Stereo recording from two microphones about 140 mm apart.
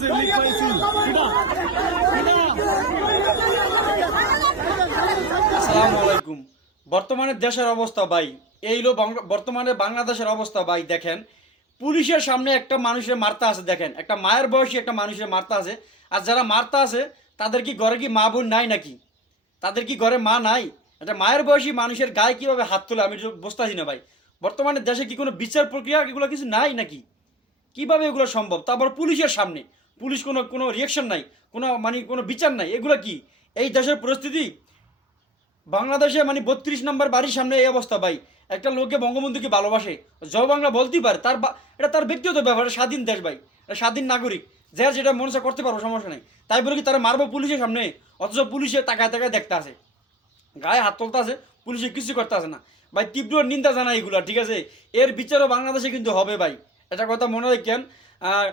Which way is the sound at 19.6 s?
35° left (ahead or behind).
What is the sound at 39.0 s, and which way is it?
A man's voice, 40° left (ahead or behind).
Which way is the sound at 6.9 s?
35° left (ahead or behind).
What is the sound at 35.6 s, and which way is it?
A man's voice, 35° left (ahead or behind).